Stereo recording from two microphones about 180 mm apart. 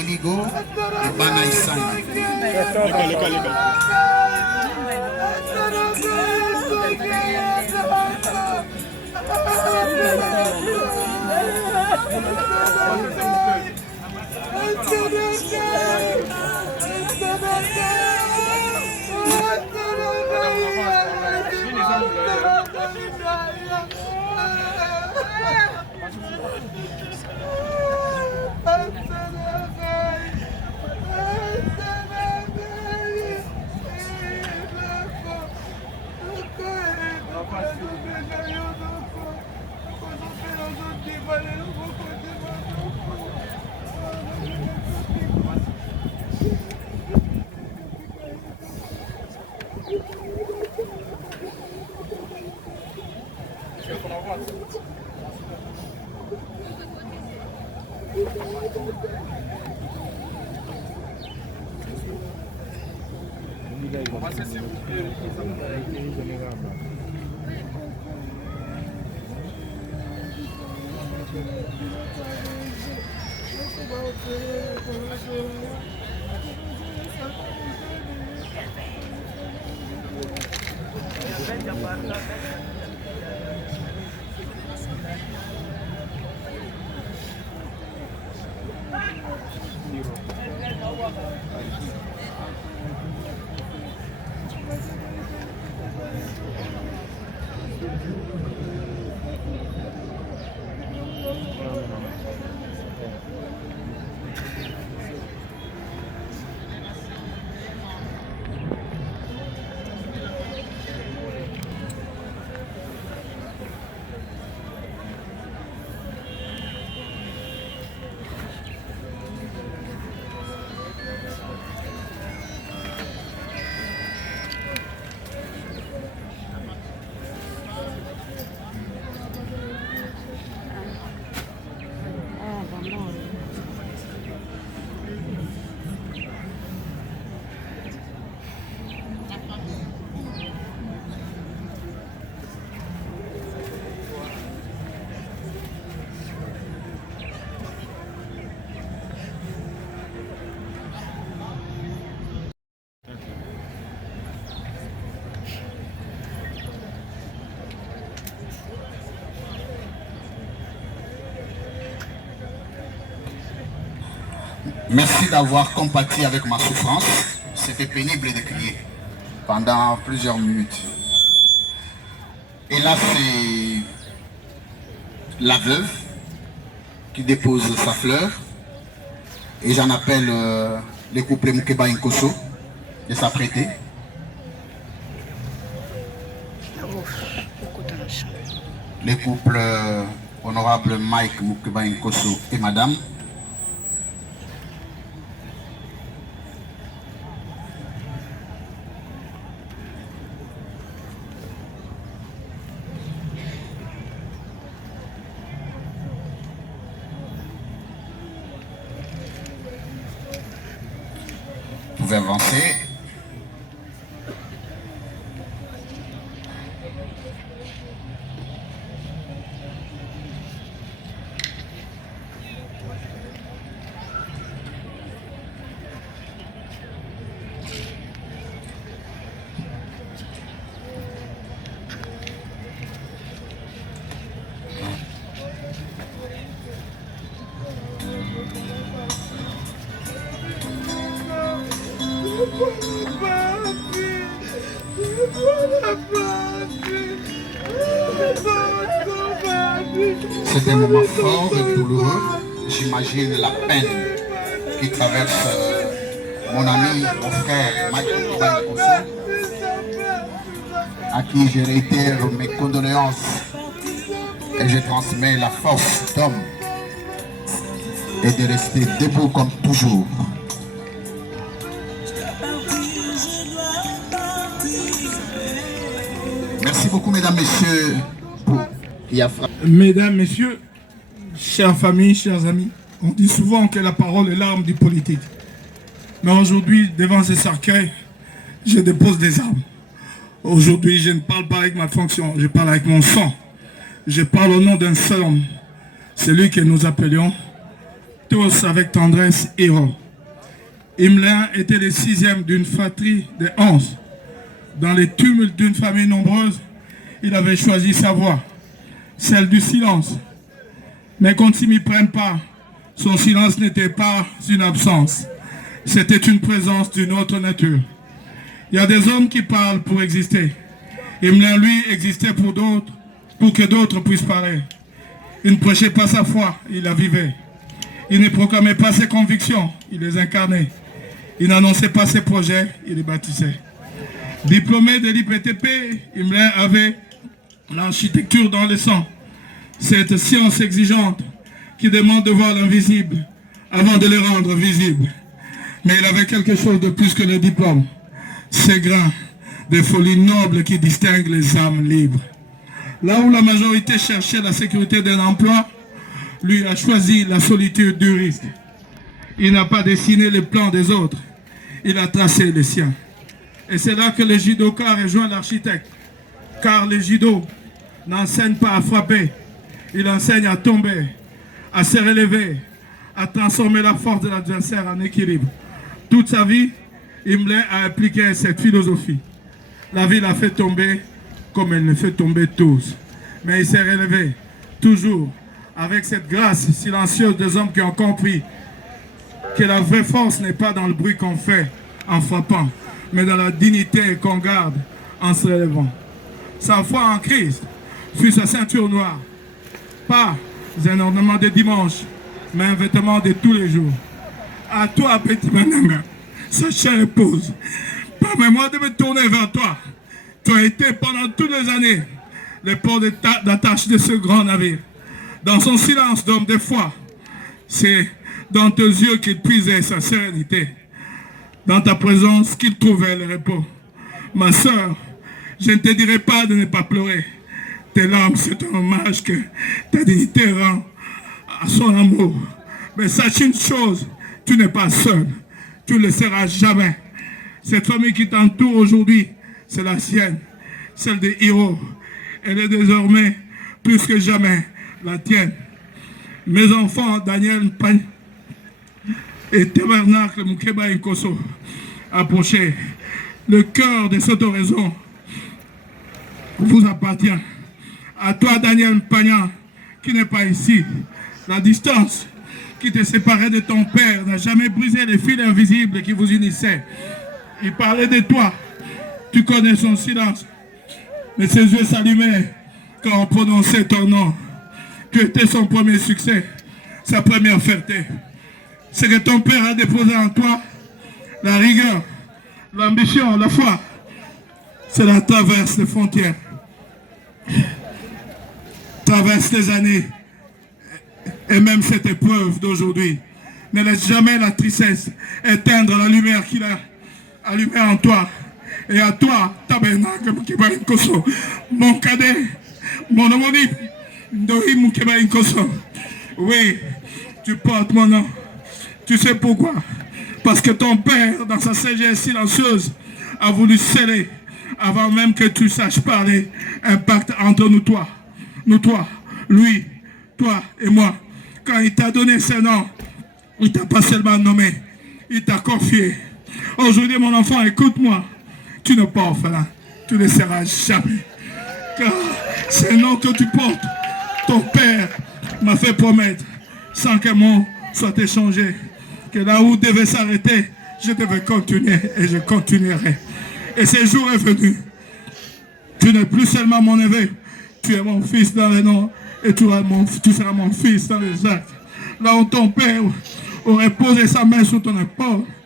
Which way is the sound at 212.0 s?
30° left (ahead or behind).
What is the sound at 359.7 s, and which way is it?
A man's voice, 55° left (ahead or behind).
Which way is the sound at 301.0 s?
55° left (ahead or behind).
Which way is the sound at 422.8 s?
60° left (ahead or behind).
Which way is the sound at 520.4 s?
55° left (ahead or behind).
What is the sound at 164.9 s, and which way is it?
Speech, 30° left (ahead or behind).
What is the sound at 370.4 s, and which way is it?
Speech, 60° left (ahead or behind).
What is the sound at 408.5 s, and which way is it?
Speech, 60° left (ahead or behind).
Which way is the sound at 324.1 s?
60° left (ahead or behind).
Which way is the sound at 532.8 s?
60° left (ahead or behind).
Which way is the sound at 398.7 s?
60° left (ahead or behind).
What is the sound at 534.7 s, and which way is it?
A man's voice, 55° left (ahead or behind).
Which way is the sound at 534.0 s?
40° left (ahead or behind).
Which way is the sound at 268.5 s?
25° left (ahead or behind).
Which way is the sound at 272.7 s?
10° left (ahead or behind).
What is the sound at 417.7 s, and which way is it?
A man's voice, 60° left (ahead or behind).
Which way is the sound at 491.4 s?
55° left (ahead or behind).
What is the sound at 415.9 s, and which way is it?
Speech, 60° left (ahead or behind).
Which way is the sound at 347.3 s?
60° left (ahead or behind).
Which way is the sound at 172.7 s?
30° left (ahead or behind).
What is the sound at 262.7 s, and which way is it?
Speech, 25° left (ahead or behind).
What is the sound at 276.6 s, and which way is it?
Speech, 15° left (ahead or behind).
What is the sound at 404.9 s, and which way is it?
Speech, 60° left (ahead or behind).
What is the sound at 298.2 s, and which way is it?
Speech, 55° left (ahead or behind).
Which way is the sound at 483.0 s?
40° left (ahead or behind).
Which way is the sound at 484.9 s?
50° left (ahead or behind).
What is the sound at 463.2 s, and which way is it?
A man's voice, 55° left (ahead or behind).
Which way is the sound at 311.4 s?
55° left (ahead or behind).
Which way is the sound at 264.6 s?
35° left (ahead or behind).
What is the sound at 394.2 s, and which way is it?
Speech, 55° left (ahead or behind).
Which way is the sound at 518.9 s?
55° left (ahead or behind).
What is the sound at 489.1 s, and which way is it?
A man's voice, 55° left (ahead or behind).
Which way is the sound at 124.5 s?
65° left (ahead or behind).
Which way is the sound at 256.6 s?
25° left (ahead or behind).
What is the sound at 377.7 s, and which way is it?
A man's voice, 65° left (ahead or behind).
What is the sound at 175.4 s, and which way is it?
Speech, 30° left (ahead or behind).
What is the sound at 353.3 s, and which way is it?
A man's voice, 55° left (ahead or behind).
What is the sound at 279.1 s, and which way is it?
A man's voice, 90° left.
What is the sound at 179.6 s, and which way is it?
Speech, 20° left (ahead or behind).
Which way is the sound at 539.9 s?
50° left (ahead or behind).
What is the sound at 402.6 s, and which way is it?
Speech, 55° left (ahead or behind).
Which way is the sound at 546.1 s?
50° left (ahead or behind).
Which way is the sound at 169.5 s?
25° left (ahead or behind).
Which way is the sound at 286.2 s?
50° left (ahead or behind).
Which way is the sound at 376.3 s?
60° left (ahead or behind).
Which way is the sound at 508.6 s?
60° left (ahead or behind).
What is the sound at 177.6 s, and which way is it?
Speech, 35° left (ahead or behind).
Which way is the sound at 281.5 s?
50° left (ahead or behind).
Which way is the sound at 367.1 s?
65° left (ahead or behind).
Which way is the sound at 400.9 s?
55° left (ahead or behind).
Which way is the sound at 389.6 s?
60° left (ahead or behind).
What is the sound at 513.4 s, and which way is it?
A man's voice, 60° left (ahead or behind).